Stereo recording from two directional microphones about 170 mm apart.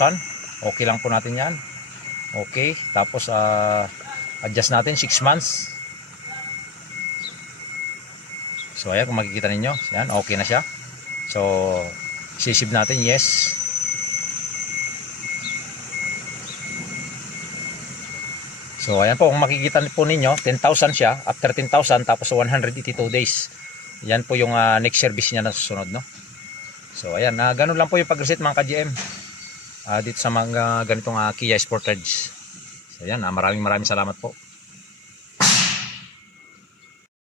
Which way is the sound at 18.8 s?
20° left (ahead or behind).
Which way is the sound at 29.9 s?
20° left (ahead or behind).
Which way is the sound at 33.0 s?
20° left (ahead or behind).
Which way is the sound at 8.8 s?
15° left (ahead or behind).